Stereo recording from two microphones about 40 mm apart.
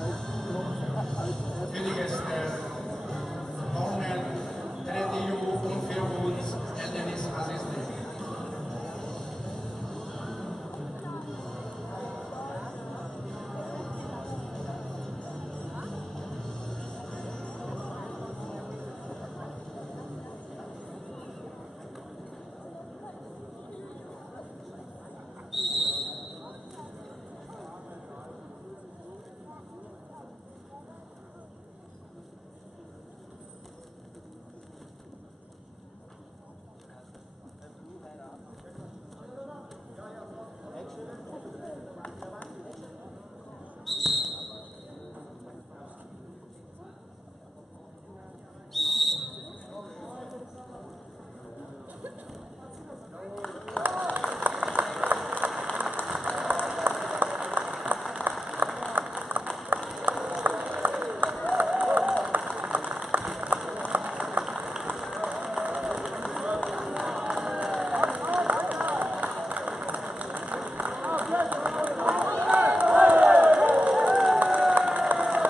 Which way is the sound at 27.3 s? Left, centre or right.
Centre.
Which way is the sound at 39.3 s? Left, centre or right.
Centre.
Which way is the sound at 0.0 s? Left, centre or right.
Centre.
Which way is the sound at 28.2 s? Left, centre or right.
Centre.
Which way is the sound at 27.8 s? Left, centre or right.
Right.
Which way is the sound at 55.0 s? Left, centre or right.
Right.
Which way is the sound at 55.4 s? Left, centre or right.
Right.